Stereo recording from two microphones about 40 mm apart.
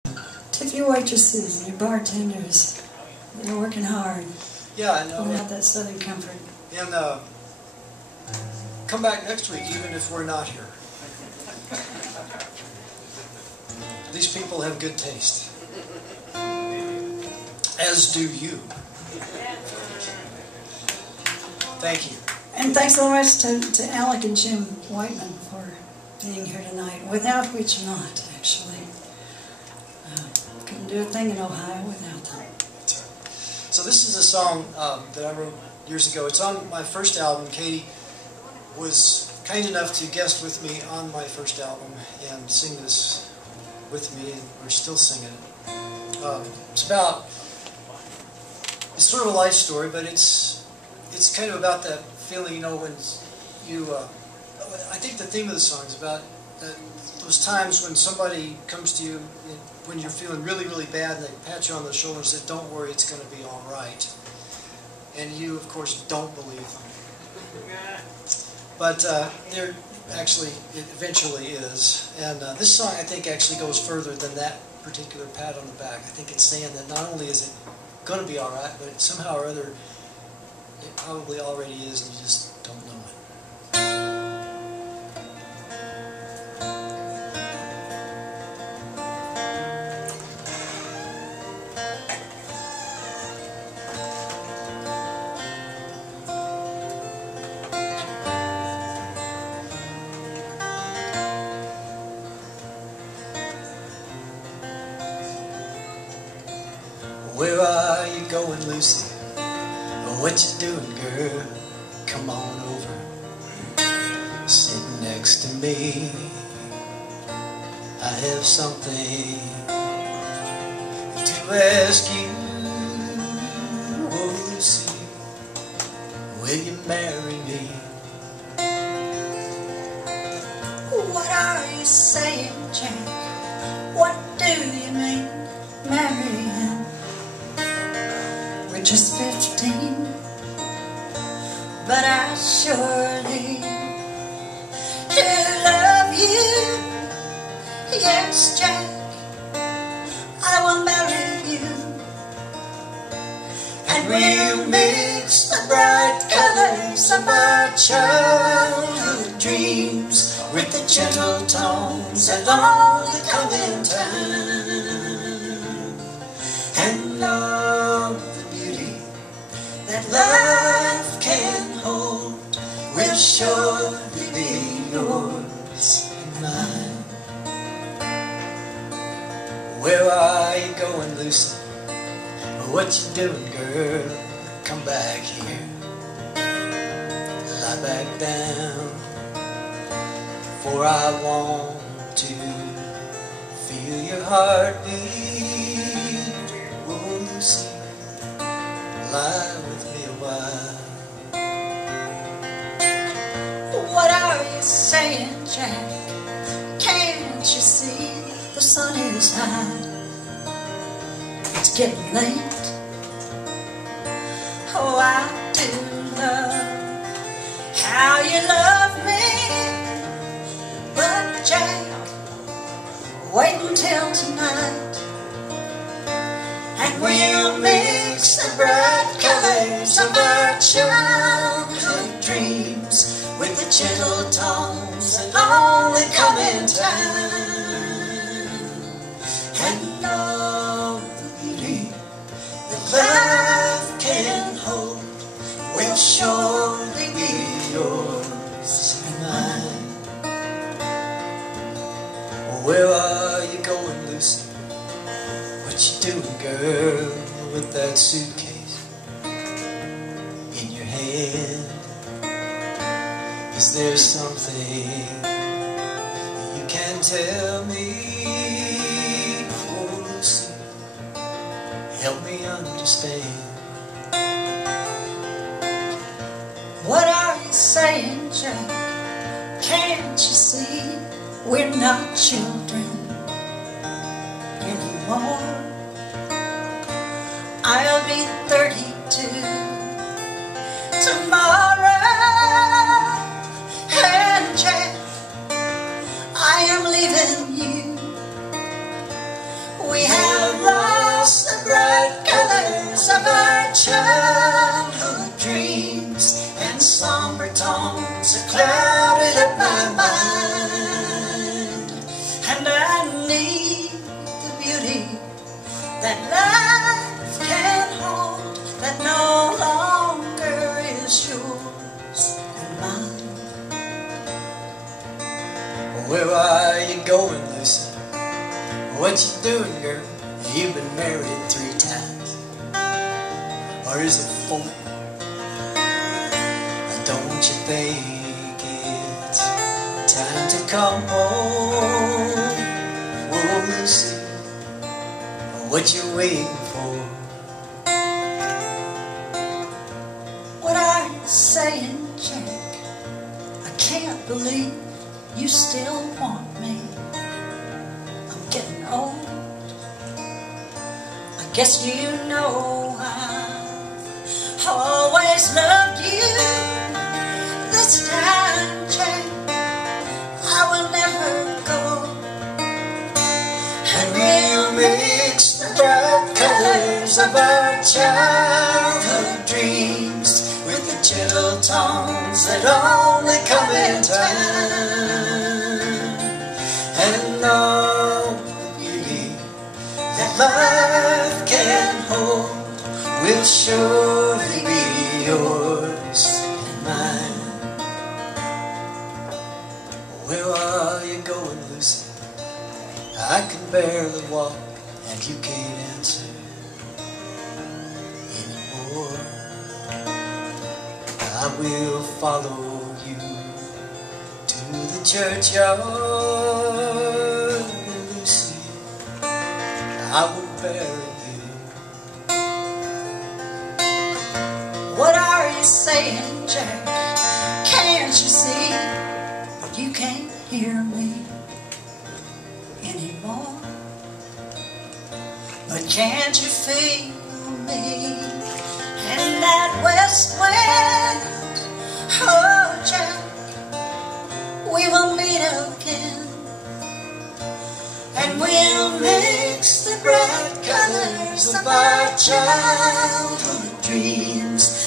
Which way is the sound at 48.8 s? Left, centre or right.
Right.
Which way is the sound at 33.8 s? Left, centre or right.
Right.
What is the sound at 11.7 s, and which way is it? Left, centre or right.
A woman's voice, right.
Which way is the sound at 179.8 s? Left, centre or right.
Right.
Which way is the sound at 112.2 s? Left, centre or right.
Right.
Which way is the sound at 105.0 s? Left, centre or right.
Right.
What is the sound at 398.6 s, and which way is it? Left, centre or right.
Music, centre.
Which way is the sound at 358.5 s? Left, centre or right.
Right.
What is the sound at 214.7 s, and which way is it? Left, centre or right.
Music, right.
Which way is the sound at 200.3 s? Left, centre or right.
Right.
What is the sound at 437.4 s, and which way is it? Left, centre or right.
Music, right.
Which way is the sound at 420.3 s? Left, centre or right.
Centre.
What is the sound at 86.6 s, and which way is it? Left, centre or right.
Music, centre.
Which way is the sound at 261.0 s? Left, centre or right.
Right.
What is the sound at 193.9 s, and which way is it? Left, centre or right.
Music, right.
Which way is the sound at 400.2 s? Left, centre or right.
Right.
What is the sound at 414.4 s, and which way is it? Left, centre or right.
Music, right.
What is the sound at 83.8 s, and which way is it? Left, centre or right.
Music, centre.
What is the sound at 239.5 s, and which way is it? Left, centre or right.
Music, right.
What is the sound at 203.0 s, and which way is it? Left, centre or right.
Music, right.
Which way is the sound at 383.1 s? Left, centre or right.
Centre.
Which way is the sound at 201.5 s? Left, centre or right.
Centre.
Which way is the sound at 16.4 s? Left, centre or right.
Centre.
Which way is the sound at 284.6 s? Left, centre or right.
Right.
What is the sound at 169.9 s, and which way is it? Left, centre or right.
Music, right.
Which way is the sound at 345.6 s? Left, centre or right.
Right.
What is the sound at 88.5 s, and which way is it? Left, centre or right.
Music, right.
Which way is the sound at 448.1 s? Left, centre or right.
Right.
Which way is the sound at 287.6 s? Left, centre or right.
Right.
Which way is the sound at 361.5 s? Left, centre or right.
Right.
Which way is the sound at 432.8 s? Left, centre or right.
Right.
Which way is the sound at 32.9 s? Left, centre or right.
Right.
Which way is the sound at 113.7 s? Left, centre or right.
Right.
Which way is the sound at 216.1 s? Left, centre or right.
Right.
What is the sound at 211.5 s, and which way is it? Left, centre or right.
Speech, right.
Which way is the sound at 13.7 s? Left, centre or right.
Right.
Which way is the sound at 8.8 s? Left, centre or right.
Right.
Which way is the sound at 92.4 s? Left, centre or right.
Right.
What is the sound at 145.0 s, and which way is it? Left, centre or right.
Music, right.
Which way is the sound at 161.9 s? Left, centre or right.
Right.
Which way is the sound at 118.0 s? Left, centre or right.
Right.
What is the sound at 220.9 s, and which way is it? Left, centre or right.
Music, right.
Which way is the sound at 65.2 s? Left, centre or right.
Right.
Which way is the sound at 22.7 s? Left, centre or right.
Right.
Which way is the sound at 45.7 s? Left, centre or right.
Right.